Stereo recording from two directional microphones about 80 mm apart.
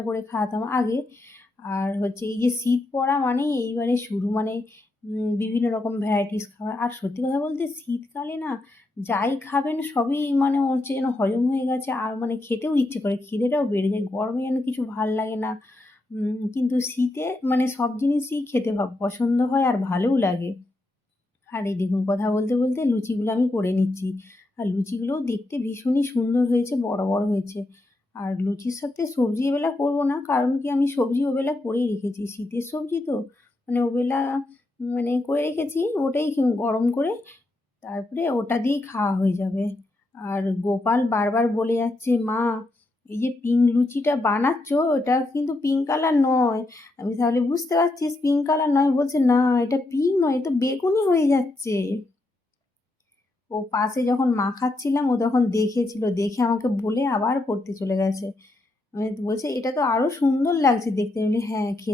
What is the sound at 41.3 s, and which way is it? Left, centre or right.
Speech, left.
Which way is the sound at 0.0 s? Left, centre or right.
Left.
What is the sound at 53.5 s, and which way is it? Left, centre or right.
Speech, left.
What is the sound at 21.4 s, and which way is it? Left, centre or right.
A woman's voice, left.